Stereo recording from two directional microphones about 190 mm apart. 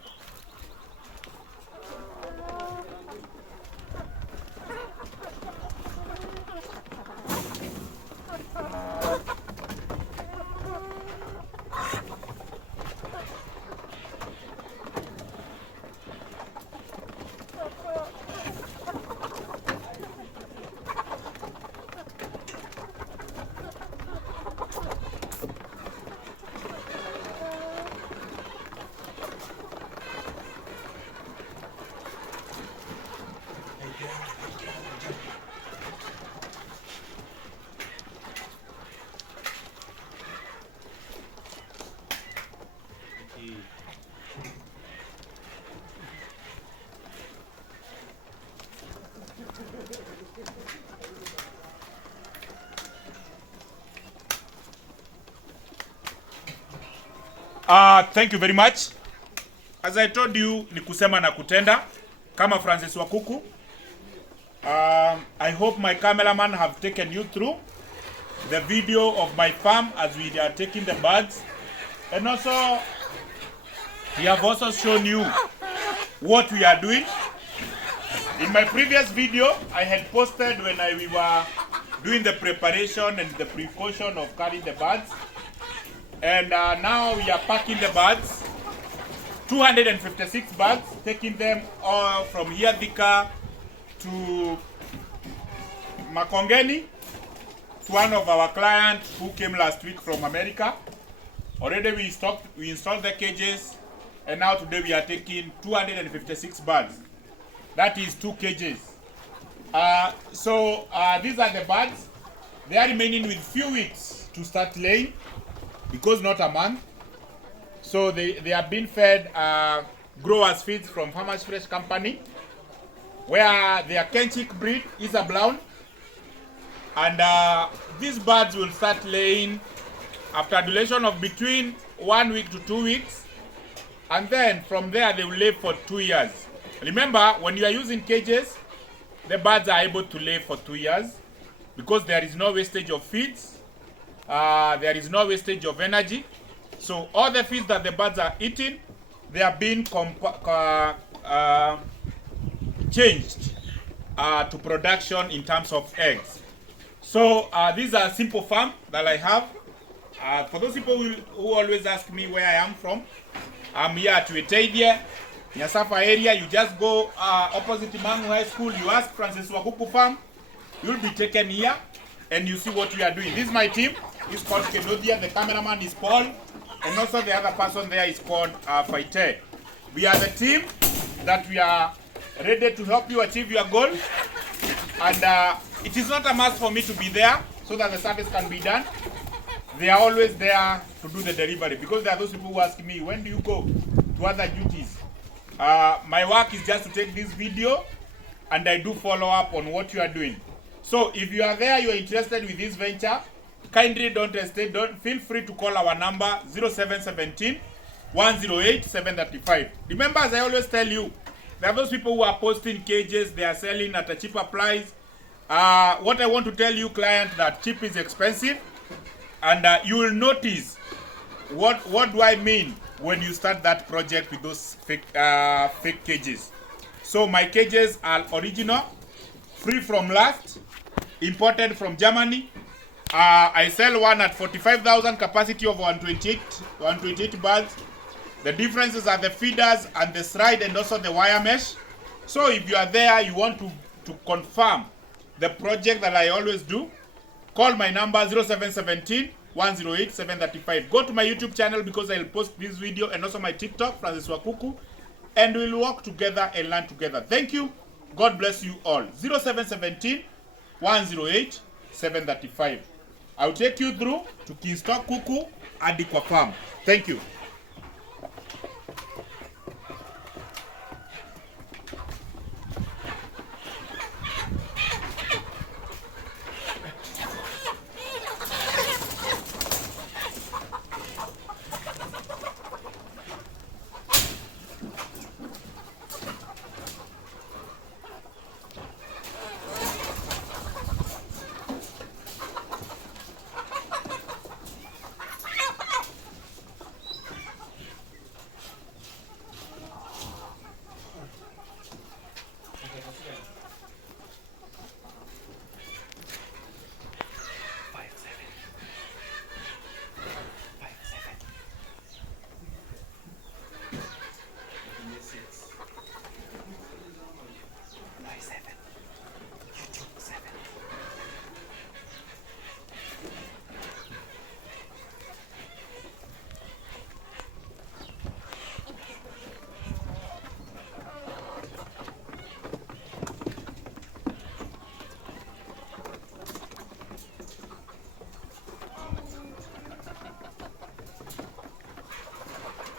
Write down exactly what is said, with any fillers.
Uh, thank you very much. As I told you, ni kusema na kutenda kama Francis Wakuku. Um, I hope my cameraman have taken you through the video of my farm as we are taking the birds, and also we have also shown you what we are doing. In my previous video, I had posted when I, we were doing the preparation and the precaution of carrying the birds. And uh, now we are packing the birds, two hundred fifty-six birds, taking them all from here Thika to Makongeni, to one of our clients who came last week from America. Already we stopped, we installed the cages, and now today we are taking two hundred fifty-six birds. That is two cages. Uh, so uh, these are the birds. They are remaining with few weeks to start laying, because not a month. So they, they have been fed uh, growers feeds from Farmers Fresh Company, where their Kenchik breed is a brown. And uh, these birds will start laying after a duration of between one week to two weeks. And then from there they will lay for two years. Remember, when you are using cages, the birds are able to lay for two years because there is no wastage of feeds. Uh, there is no wastage of energy. So all the feeds that the birds are eating, they are being uh, uh, changed uh, to production in terms of eggs. So uh, these are simple farm that I have. Uh, for those people who, who always ask me where I am from, I'm here at Wetaidia, Nyasafa area. You just go uh, opposite Mangu High School, you ask Francis Wakuku Farm, you'll be taken here and you see what we are doing. This is my team. It's called Kenodia, the cameraman is Paul, and also the other person there is called uh, Faite. We are the team that we are ready to help you achieve your goal. And uh, it is not a must for me to be there so that the service can be done. They are always there to do the delivery, because there are those people who ask me, when do you go to other duties? Uh, my work is just to take this video and I do follow up on what you are doing. So if you are there, you are interested with this venture, kindly don't hesitate, don't feel free to call our number zero seven one seven, one zero eight, seven three five. Remember, as I always tell you, there are those people who are posting cages, they are selling at a cheaper price. Uh, what I want to tell you, client, that cheap is expensive. And uh, you will notice what what do I mean when you start that project with those fake uh, fake cages. So my cages are original, free from last, imported from Germany. Uh, I sell one at forty-five thousand, capacity of one twenty-eight birds. The differences are the feeders and the slide and also the wire mesh. So if you are there, you want to, to confirm the project that I always do, call my number zero seven one seven, one zero eight, seven three five. Go to my YouTube channel because I'll post this video, and also my TikTok, Francis Wakuku, and we'll work together and learn together. Thank you. God bless you all. zero seven one seven, one zero eight, seven three five. I'll take you through to Kingston Kuku Adikwa Farm. Thank you.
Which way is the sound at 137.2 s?
5° left (ahead or behind).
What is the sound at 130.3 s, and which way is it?
A man's voice, 5° left (ahead or behind).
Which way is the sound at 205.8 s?
10° left (ahead or behind).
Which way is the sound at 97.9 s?
10° left (ahead or behind).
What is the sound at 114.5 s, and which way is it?
Speech, 35° right (ahead or behind).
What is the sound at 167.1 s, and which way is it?
Speech, 20° left (ahead or behind).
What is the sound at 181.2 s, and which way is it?
Speech, centre (ahead or behind).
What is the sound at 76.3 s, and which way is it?
A man's voice, 10° right (ahead or behind).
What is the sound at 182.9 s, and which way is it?
A man's voice, 10° left (ahead or behind).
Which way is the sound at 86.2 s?
10° left (ahead or behind).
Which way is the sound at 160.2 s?
60° left (ahead or behind).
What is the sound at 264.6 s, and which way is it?
Speech, 25° right (ahead or behind).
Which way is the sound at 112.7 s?
30° right (ahead or behind).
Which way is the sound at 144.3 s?
10° left (ahead or behind).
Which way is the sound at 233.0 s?
5° left (ahead or behind).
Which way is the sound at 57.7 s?
5° left (ahead or behind).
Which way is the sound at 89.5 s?
10° left (ahead or behind).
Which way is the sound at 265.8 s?
75° right (ahead or behind).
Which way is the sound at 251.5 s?
5° left (ahead or behind).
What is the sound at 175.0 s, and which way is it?
Speech, 20° right (ahead or behind).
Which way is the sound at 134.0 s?
10° left (ahead or behind).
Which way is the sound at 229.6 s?
15° left (ahead or behind).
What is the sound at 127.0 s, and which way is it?
A man's voice, centre (ahead or behind).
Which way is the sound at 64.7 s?
10° left (ahead or behind).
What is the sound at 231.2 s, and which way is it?
Speech, 5° right (ahead or behind).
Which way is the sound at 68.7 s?
10° left (ahead or behind).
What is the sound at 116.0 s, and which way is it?
Speech, 40° right (ahead or behind).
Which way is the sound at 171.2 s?
15° left (ahead or behind).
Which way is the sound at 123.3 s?
10° left (ahead or behind).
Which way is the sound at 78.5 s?
5° left (ahead or behind).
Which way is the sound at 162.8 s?
35° left (ahead or behind).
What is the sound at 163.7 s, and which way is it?
Speech, 10° left (ahead or behind).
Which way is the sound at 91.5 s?
10° left (ahead or behind).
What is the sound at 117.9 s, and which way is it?
A man's voice, 5° left (ahead or behind).